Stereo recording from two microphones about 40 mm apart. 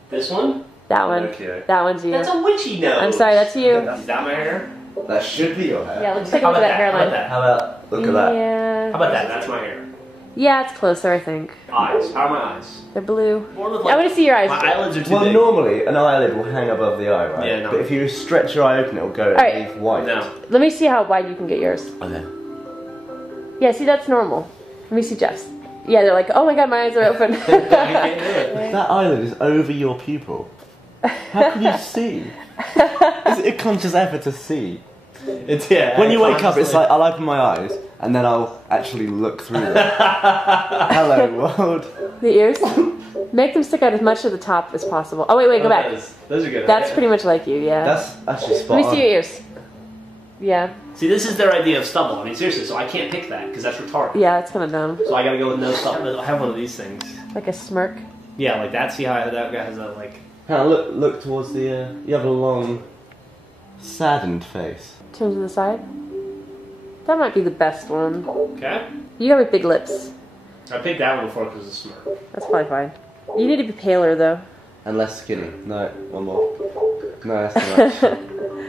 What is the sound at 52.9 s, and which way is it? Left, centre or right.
Speech, centre.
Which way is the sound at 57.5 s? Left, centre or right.
Centre.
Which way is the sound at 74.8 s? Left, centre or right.
Right.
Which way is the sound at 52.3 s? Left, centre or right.
Centre.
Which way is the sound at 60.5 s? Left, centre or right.
Centre.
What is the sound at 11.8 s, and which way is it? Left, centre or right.
Speech, centre.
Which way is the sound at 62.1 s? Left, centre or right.
Right.